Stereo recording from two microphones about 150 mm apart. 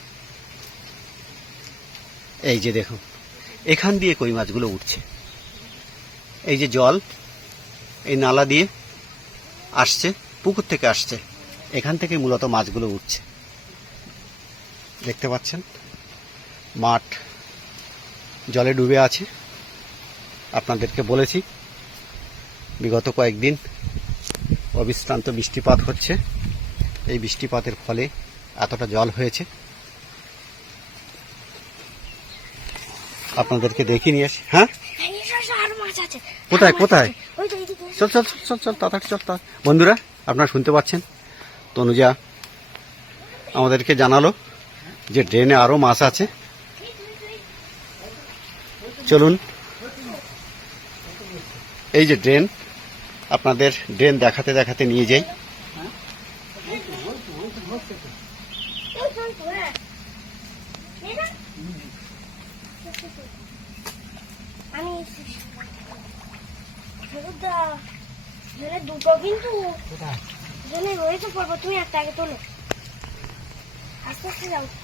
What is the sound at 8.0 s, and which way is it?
Speech, centre (ahead or behind).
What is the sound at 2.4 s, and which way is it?
Speech, centre (ahead or behind).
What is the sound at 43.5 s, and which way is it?
Speech, 5° right (ahead or behind).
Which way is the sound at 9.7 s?
Centre (ahead or behind).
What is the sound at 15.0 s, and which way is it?
Speech, 10° left (ahead or behind).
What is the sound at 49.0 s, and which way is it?
Speech, 20° right (ahead or behind).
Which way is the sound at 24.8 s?
15° right (ahead or behind).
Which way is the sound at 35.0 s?
40° right (ahead or behind).